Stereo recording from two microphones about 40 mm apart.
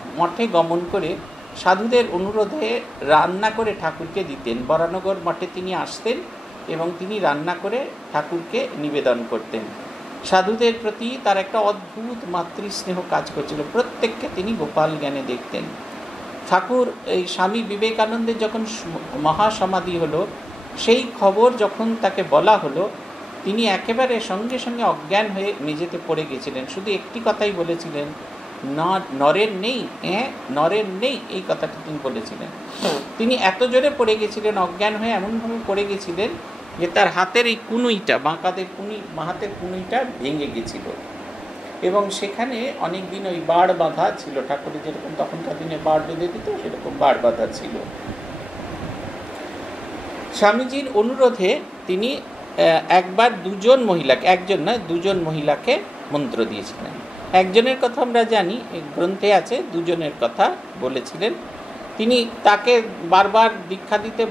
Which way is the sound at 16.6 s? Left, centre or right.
Centre.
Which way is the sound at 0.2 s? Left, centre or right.
Centre.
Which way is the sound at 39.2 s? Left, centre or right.
Centre.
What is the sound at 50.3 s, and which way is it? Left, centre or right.
Speech, centre.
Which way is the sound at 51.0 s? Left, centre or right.
Centre.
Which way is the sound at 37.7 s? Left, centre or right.
Centre.